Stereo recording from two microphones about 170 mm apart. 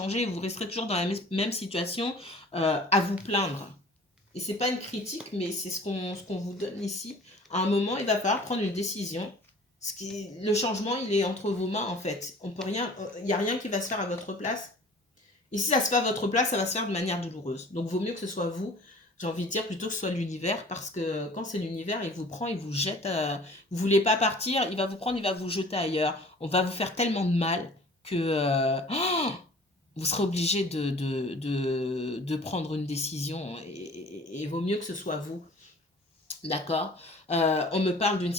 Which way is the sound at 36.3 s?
35° left (ahead or behind).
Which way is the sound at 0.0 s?
40° left (ahead or behind).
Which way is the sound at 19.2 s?
50° left (ahead or behind).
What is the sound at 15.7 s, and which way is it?
Speech, 45° left (ahead or behind).